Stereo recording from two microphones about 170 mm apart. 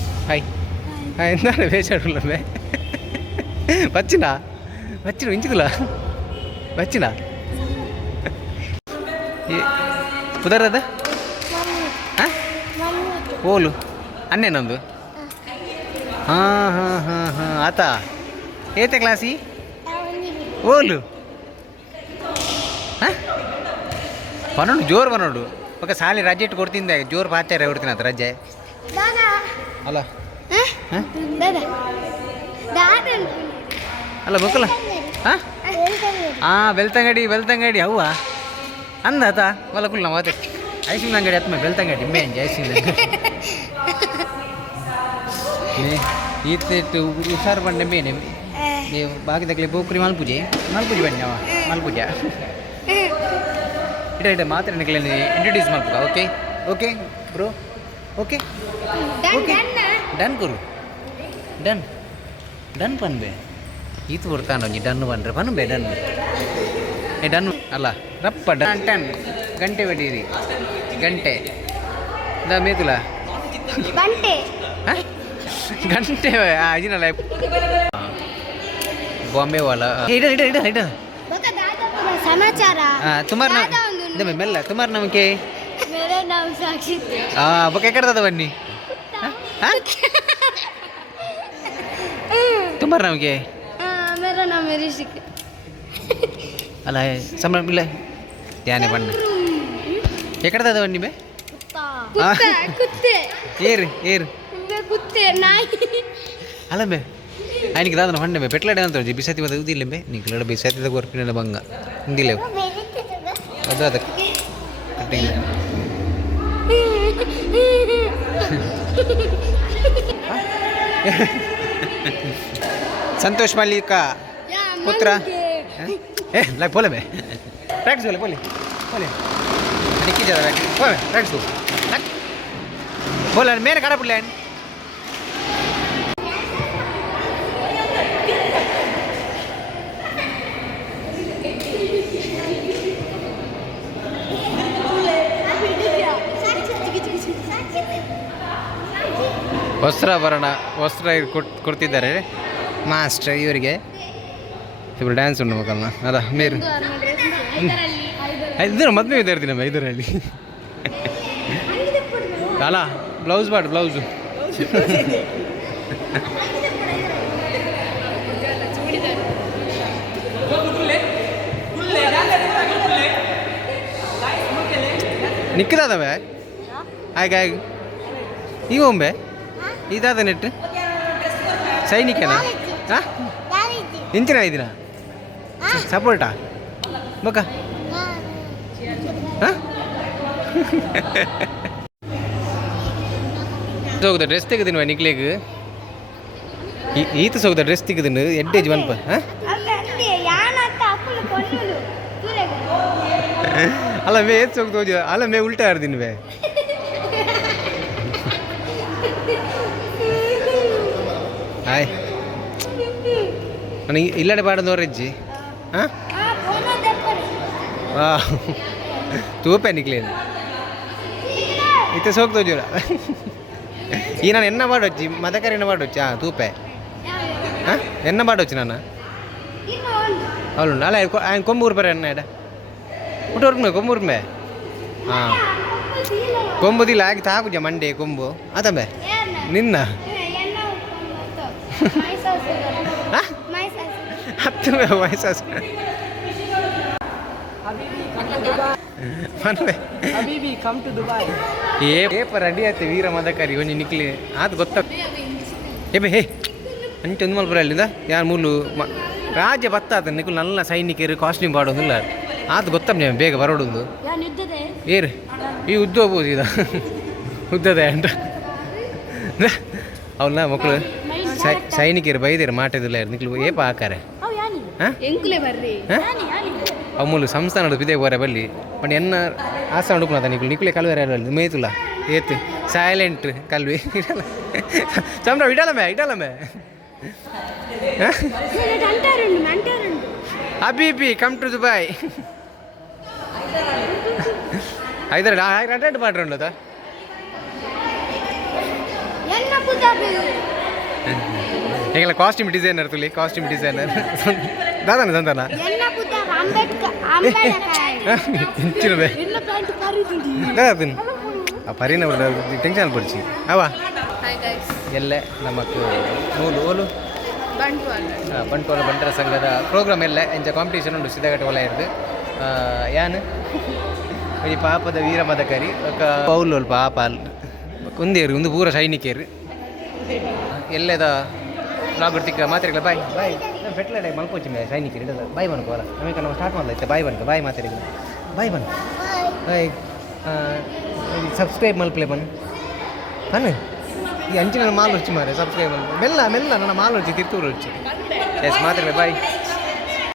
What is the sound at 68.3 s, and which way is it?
A man's voice, 10° left (ahead or behind).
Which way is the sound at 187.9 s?
5° right (ahead or behind).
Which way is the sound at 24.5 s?
10° right (ahead or behind).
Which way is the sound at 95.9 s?
70° right (ahead or behind).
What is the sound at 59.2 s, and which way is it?
A woman's voice, 50° right (ahead or behind).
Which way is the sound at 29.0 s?
20° right (ahead or behind).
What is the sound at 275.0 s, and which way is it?
A woman's voice, 45° left (ahead or behind).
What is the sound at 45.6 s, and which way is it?
Music, 30° right (ahead or behind).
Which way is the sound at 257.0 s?
10° right (ahead or behind).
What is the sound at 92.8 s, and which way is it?
Speech, 5° right (ahead or behind).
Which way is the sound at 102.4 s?
50° right (ahead or behind).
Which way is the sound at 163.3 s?
15° right (ahead or behind).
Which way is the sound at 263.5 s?
25° right (ahead or behind).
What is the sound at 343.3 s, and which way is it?
A woman's voice, 10° left (ahead or behind).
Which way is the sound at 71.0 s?
25° right (ahead or behind).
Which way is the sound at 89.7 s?
55° right (ahead or behind).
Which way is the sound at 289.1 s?
55° left (ahead or behind).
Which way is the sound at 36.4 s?
10° right (ahead or behind).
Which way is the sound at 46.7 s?
30° left (ahead or behind).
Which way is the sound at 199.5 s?
10° right (ahead or behind).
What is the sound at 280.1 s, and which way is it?
Speech, 25° right (ahead or behind).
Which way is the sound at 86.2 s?
40° right (ahead or behind).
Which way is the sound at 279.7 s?
30° right (ahead or behind).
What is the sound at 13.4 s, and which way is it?
Speech, 15° right (ahead or behind).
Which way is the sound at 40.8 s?
5° right (ahead or behind).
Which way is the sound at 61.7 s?
40° right (ahead or behind).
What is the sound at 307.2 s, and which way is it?
Speech, 30° right (ahead or behind).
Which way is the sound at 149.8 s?
5° right (ahead or behind).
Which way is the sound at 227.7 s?
Centre (ahead or behind).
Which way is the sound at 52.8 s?
45° right (ahead or behind).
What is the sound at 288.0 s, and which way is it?
A man's voice, 15° right (ahead or behind).